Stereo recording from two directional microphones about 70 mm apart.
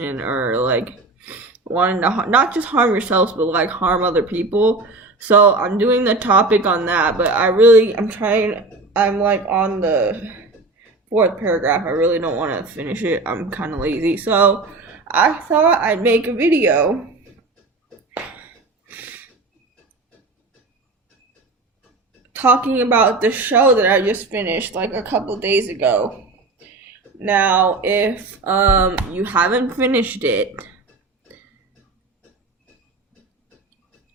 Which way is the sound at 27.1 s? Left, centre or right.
Right.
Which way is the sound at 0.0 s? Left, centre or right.
Right.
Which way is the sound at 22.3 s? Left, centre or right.
Right.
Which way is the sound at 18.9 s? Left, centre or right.
Right.